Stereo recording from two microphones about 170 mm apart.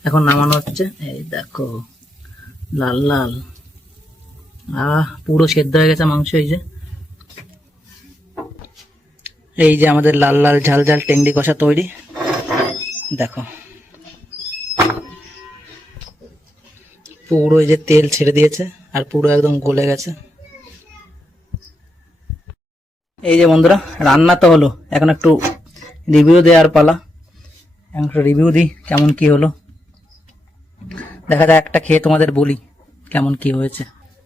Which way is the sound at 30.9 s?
10° left (ahead or behind).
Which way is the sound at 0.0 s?
Centre (ahead or behind).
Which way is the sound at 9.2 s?
10° right (ahead or behind).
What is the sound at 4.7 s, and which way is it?
Speech, 5° left (ahead or behind).